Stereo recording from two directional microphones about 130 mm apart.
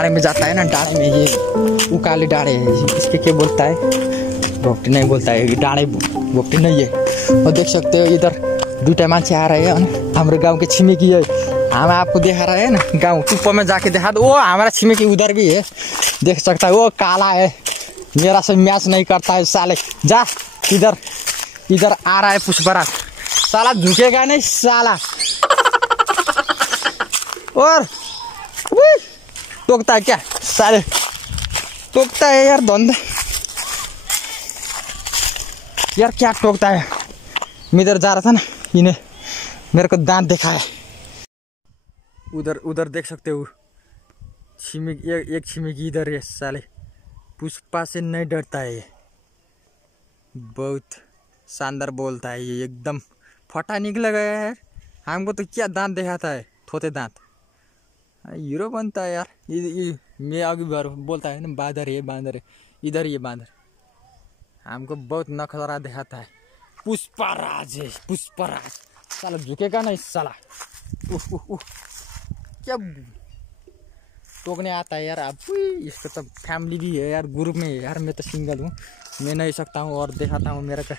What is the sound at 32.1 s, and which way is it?
Speech, centre (ahead or behind).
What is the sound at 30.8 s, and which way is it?
Walk, 40° left (ahead or behind).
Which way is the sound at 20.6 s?
70° left (ahead or behind).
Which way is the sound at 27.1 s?
45° left (ahead or behind).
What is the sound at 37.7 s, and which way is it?
Speech, 20° left (ahead or behind).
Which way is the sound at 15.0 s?
50° left (ahead or behind).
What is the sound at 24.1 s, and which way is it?
Speech, 55° left (ahead or behind).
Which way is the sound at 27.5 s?
20° left (ahead or behind).